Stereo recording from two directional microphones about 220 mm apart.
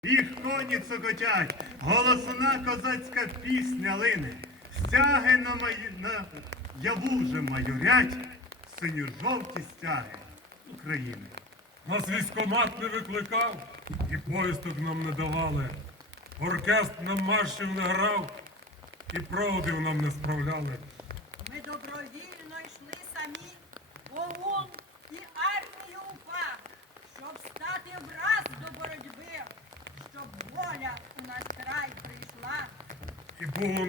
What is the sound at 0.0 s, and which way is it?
A man's voice, 60° right (ahead or behind).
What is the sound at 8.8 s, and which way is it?
A man's voice, 65° right (ahead or behind).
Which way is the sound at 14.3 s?
55° right (ahead or behind).